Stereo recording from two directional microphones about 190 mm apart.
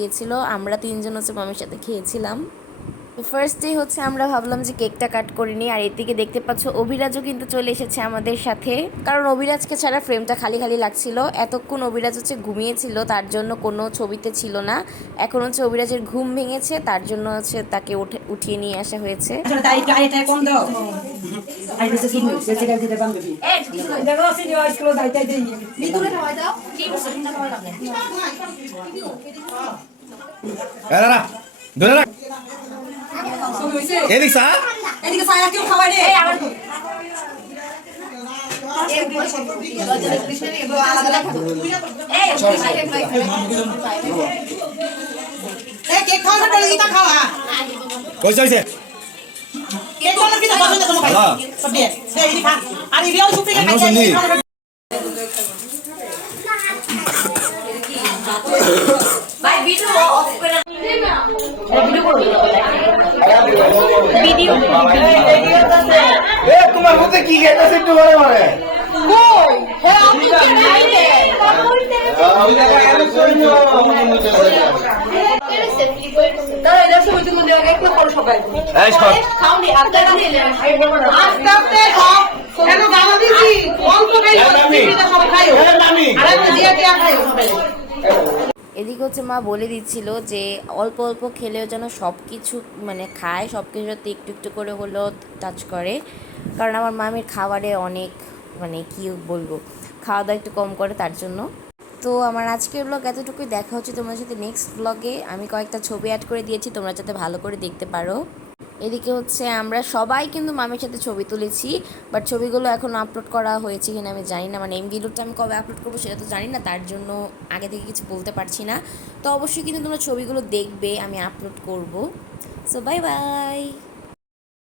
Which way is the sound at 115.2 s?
45° left (ahead or behind).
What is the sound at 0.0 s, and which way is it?
A woman's voice, 15° left (ahead or behind).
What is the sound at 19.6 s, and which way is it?
A woman's voice, 50° right (ahead or behind).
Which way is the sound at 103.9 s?
10° left (ahead or behind).